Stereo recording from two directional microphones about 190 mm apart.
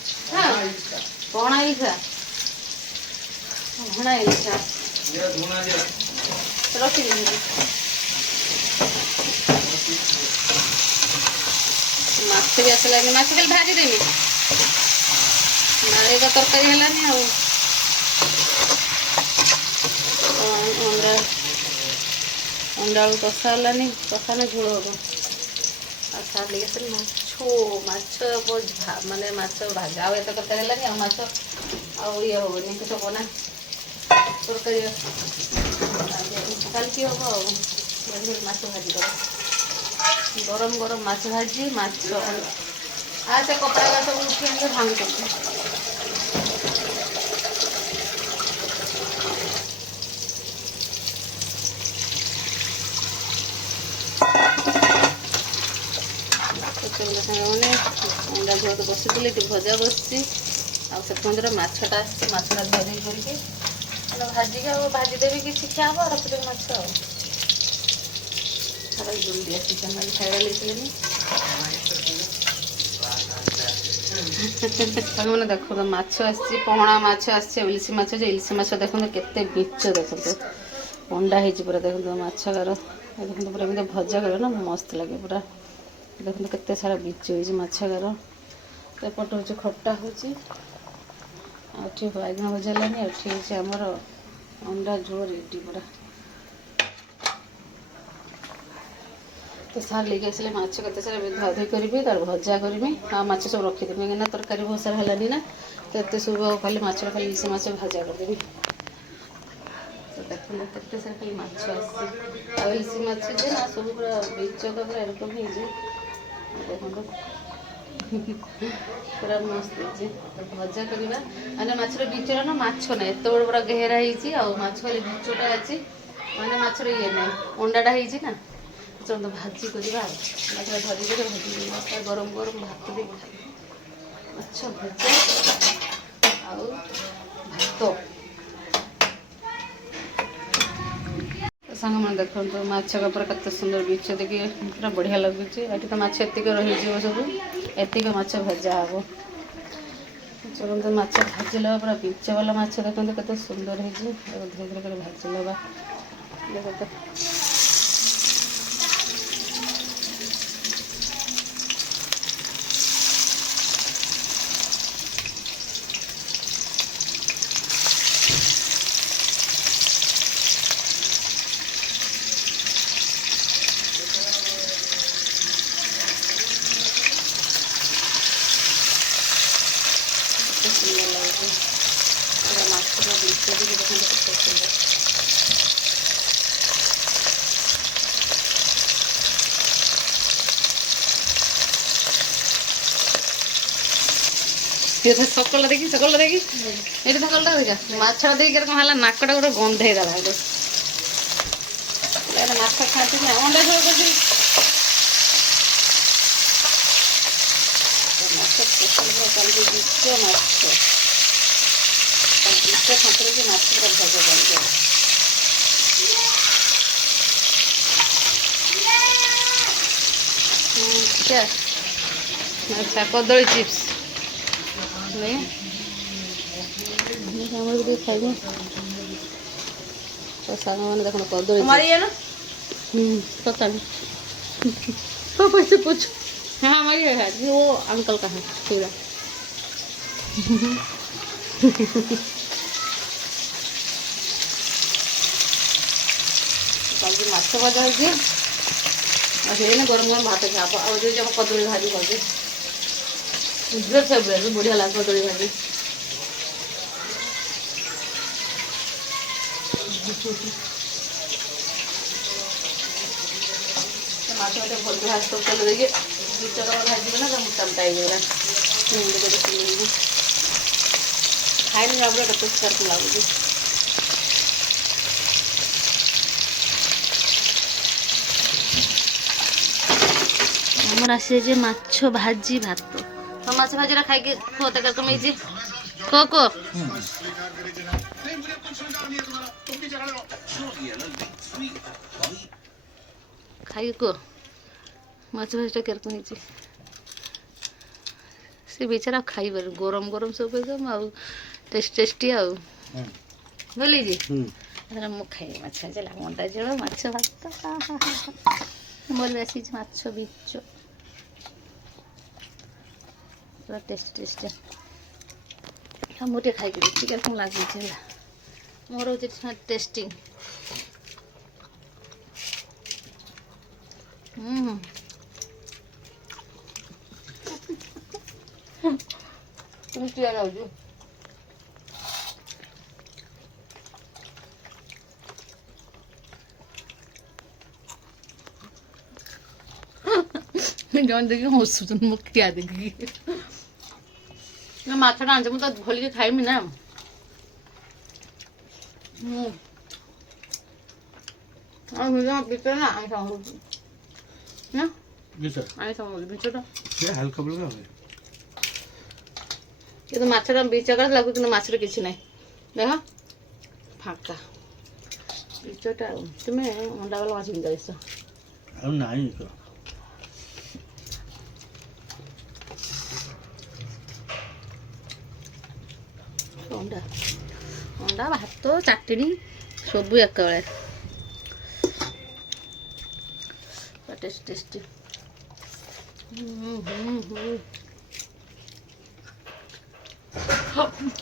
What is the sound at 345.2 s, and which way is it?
A woman's voice, 5° left (ahead or behind).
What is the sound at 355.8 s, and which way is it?
Speech, 10° left (ahead or behind).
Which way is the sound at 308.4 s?
5° right (ahead or behind).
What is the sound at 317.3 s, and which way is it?
Speech, 65° right (ahead or behind).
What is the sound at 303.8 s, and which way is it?
Speech, 15° right (ahead or behind).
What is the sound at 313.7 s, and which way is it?
Speech, 10° right (ahead or behind).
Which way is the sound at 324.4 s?
5° left (ahead or behind).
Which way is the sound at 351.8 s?
15° left (ahead or behind).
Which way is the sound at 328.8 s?
10° left (ahead or behind).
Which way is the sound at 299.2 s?
Centre (ahead or behind).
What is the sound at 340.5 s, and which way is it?
Speech, 60° right (ahead or behind).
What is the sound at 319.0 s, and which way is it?
Speech, centre (ahead or behind).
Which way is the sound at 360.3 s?
10° left (ahead or behind).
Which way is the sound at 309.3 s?
15° right (ahead or behind).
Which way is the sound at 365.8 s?
10° left (ahead or behind).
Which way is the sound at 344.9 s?
10° left (ahead or behind).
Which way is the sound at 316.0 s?
15° right (ahead or behind).